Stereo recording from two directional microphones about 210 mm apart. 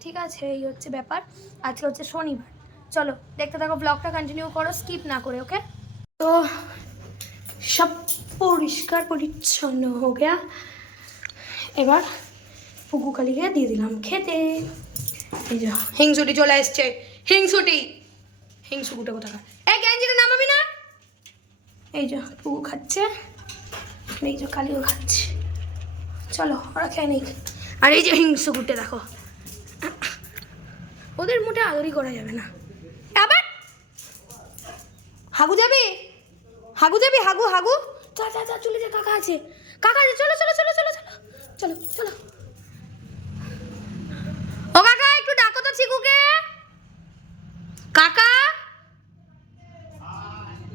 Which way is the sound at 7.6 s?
20° left (ahead or behind).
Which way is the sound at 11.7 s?
30° left (ahead or behind).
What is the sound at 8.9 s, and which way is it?
A woman's voice, 15° left (ahead or behind).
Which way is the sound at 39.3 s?
20° left (ahead or behind).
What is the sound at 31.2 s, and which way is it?
A woman's voice, 5° left (ahead or behind).